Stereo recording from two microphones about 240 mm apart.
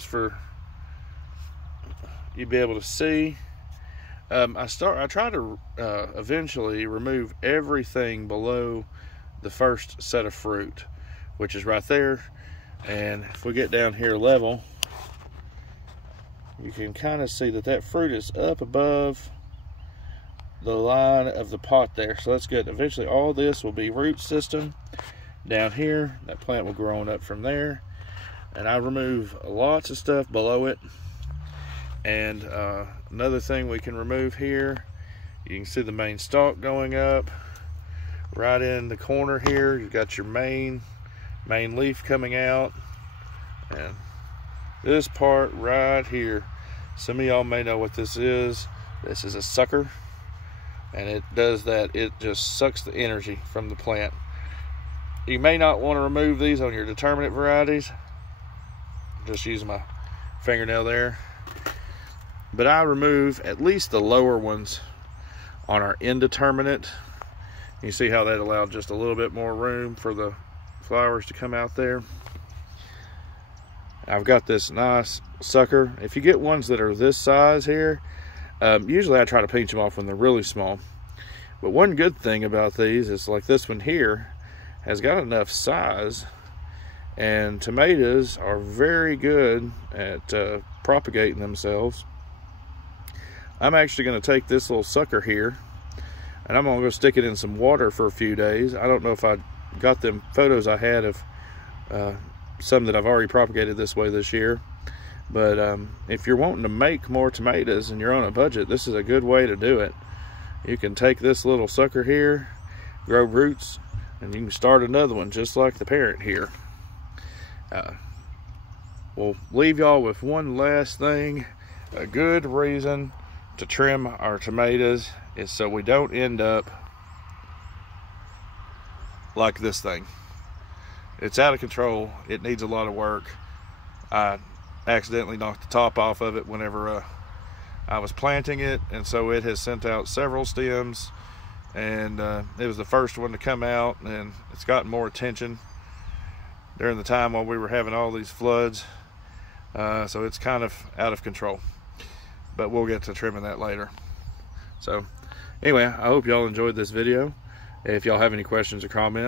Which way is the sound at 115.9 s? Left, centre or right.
Right.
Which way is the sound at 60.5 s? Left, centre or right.
Right.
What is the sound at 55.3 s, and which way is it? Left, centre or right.
Speech, centre.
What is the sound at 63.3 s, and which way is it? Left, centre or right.
Speech, centre.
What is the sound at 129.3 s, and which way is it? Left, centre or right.
Speech, centre.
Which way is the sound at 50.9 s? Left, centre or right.
Centre.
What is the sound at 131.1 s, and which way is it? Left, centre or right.
Speech, centre.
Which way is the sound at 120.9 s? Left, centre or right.
Right.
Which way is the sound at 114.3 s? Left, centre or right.
Centre.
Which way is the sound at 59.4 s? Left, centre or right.
Centre.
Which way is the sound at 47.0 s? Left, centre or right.
Centre.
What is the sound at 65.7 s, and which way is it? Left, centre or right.
Speech, centre.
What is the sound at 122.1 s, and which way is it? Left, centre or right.
Speech, centre.